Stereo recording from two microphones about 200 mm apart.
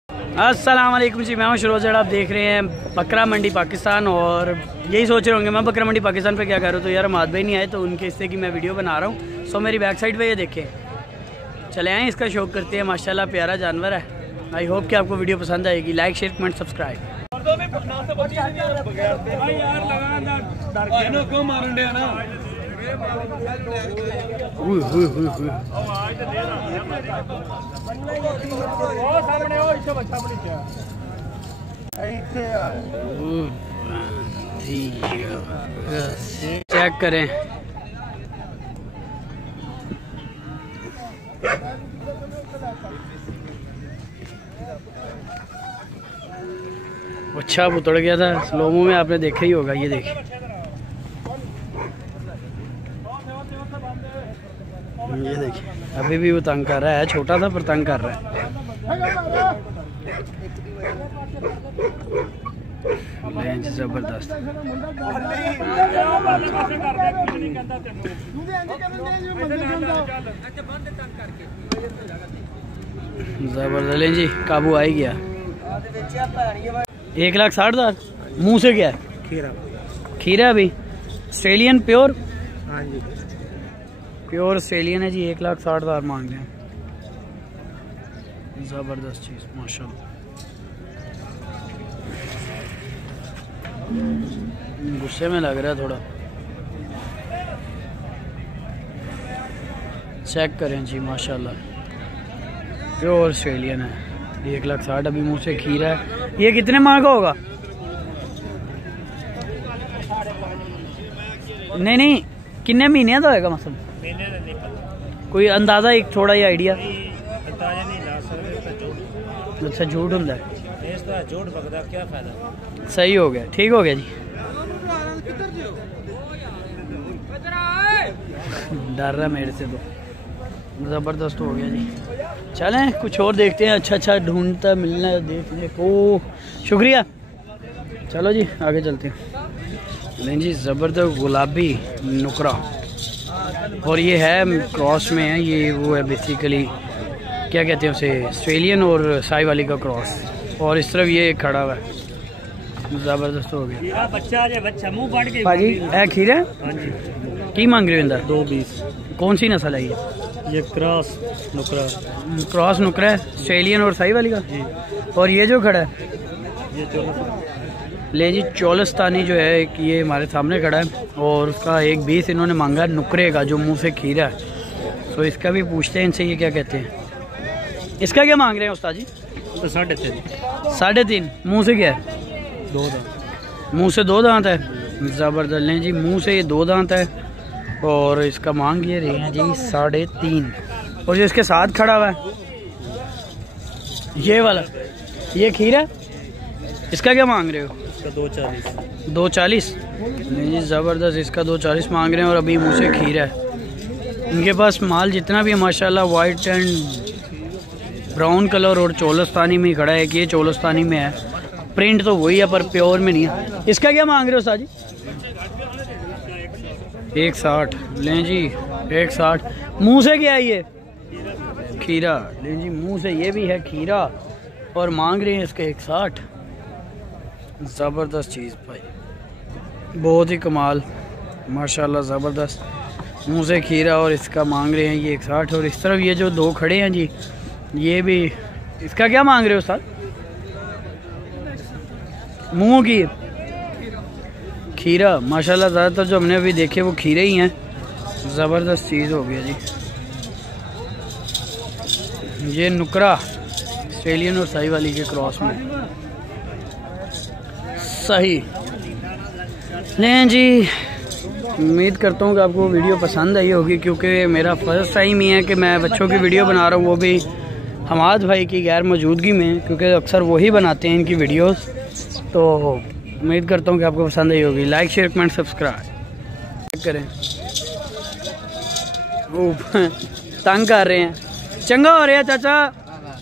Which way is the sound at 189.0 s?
45° right (ahead or behind).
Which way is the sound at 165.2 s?
15° right (ahead or behind).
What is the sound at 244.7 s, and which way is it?
Speech, centre (ahead or behind).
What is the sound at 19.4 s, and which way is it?
Speech, 60° right (ahead or behind).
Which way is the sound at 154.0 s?
30° right (ahead or behind).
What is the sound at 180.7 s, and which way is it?
Speech, centre (ahead or behind).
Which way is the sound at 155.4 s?
15° right (ahead or behind).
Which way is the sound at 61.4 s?
60° right (ahead or behind).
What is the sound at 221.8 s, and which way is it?
Speech, centre (ahead or behind).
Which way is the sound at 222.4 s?
10° right (ahead or behind).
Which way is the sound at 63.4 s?
5° right (ahead or behind).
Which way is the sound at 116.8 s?
45° right (ahead or behind).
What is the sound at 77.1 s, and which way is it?
A man's voice, 10° right (ahead or behind).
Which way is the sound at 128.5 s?
5° right (ahead or behind).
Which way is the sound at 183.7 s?
Centre (ahead or behind).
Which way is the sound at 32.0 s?
15° left (ahead or behind).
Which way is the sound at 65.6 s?
55° left (ahead or behind).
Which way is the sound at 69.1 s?
60° right (ahead or behind).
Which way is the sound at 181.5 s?
10° right (ahead or behind).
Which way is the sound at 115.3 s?
5° right (ahead or behind).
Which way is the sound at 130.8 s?
5° right (ahead or behind).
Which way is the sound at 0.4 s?
Centre (ahead or behind).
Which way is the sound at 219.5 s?
15° left (ahead or behind).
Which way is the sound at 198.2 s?
45° left (ahead or behind).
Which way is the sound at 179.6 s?
60° right (ahead or behind).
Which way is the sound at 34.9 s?
Centre (ahead or behind).